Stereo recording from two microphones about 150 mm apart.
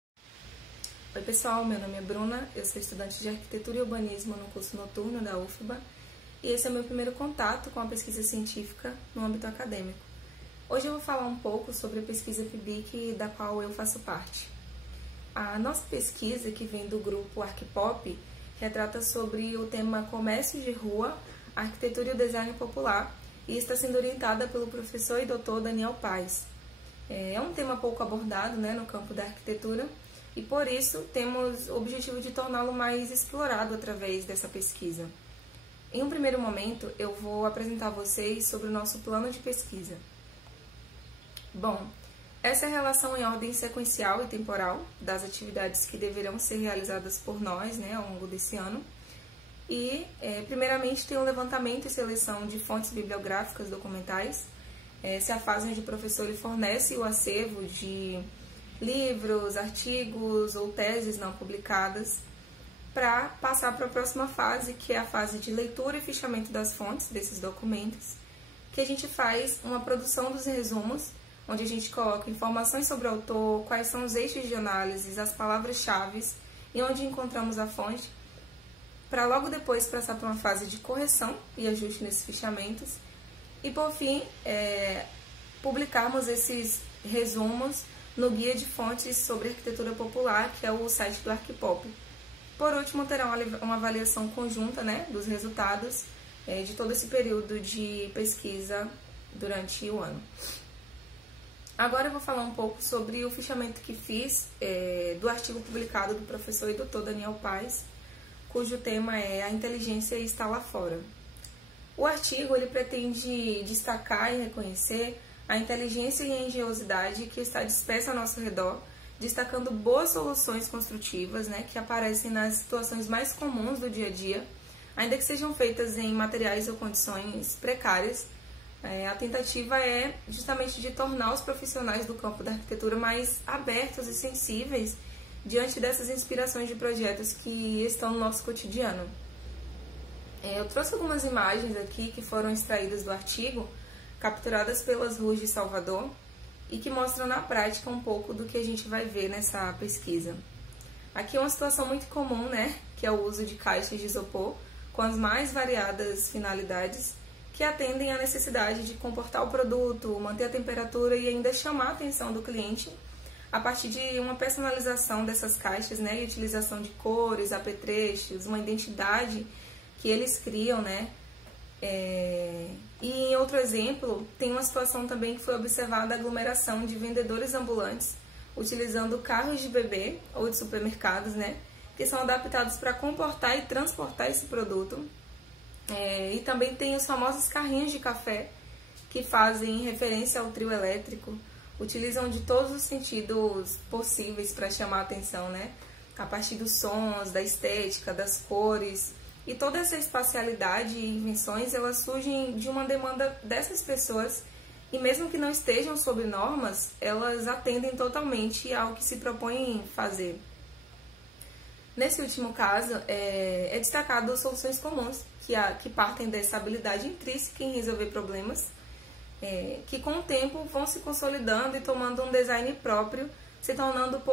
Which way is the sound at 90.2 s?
15° left (ahead or behind).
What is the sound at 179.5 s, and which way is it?
A woman's voice, 15° left (ahead or behind).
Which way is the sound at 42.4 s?
20° left (ahead or behind).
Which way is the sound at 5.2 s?
15° left (ahead or behind).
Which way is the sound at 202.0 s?
15° left (ahead or behind).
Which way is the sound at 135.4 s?
20° left (ahead or behind).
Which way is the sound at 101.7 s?
15° left (ahead or behind).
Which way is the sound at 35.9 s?
15° left (ahead or behind).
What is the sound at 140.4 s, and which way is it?
A woman's voice, 15° left (ahead or behind).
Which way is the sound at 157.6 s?
20° left (ahead or behind).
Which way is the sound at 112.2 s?
15° left (ahead or behind).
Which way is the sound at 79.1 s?
15° left (ahead or behind).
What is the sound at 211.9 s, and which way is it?
A woman's voice, 20° left (ahead or behind).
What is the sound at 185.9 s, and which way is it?
A woman's voice, 15° left (ahead or behind).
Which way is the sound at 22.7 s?
20° left (ahead or behind).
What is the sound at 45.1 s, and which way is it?
A woman's voice, 15° left (ahead or behind).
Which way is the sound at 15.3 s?
20° left (ahead or behind).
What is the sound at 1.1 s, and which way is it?
A woman's voice, 15° left (ahead or behind).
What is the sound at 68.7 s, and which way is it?
Speech, 15° left (ahead or behind).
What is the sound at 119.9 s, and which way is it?
A woman's voice, 15° left (ahead or behind).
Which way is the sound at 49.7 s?
15° left (ahead or behind).